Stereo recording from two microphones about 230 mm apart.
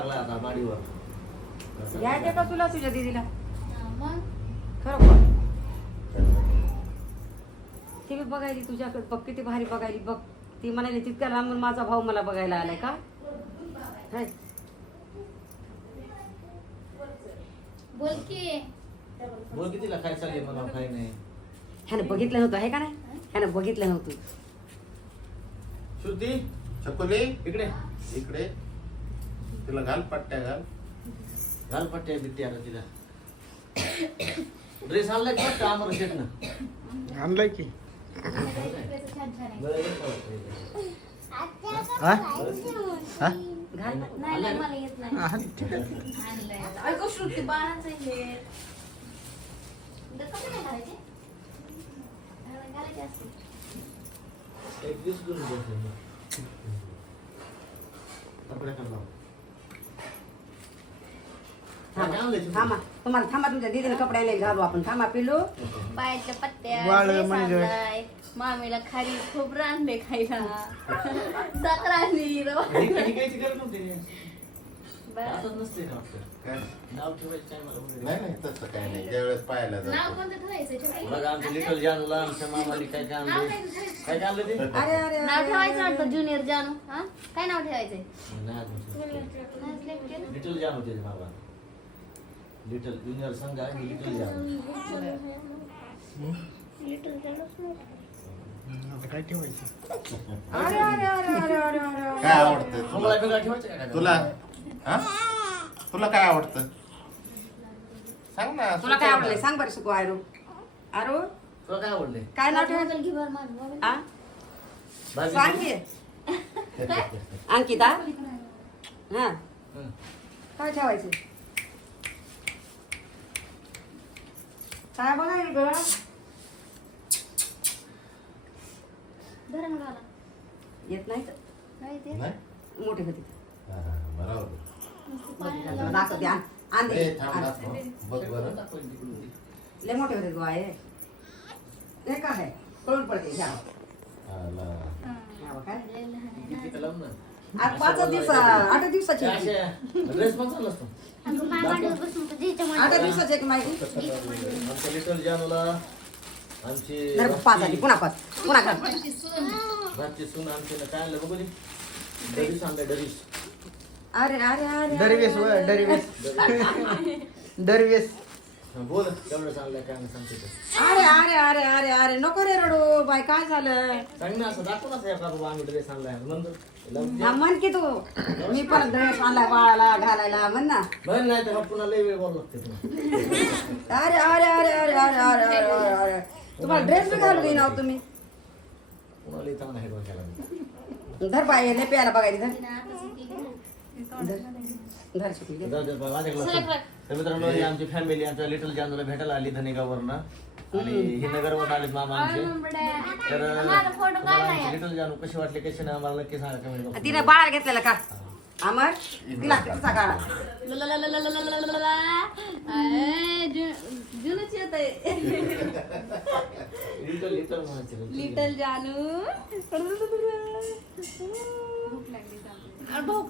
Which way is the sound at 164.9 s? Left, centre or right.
Centre.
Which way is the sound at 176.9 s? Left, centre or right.
Centre.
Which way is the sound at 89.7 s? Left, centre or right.
Centre.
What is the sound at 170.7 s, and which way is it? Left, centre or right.
A woman's voice, centre.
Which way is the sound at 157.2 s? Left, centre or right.
Centre.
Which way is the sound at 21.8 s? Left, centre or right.
Centre.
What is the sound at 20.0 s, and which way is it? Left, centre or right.
A woman's voice, centre.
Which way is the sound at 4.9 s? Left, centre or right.
Centre.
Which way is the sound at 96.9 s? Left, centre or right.
Left.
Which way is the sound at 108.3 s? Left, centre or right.
Centre.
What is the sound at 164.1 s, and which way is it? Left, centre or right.
A woman's voice, centre.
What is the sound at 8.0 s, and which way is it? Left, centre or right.
A woman's voice, centre.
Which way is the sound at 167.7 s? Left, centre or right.
Centre.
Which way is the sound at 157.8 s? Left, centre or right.
Centre.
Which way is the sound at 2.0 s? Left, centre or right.
Centre.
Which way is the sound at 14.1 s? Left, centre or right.
Centre.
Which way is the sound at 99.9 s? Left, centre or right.
Centre.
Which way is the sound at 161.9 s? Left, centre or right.
Centre.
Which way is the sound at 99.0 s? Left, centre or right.
Centre.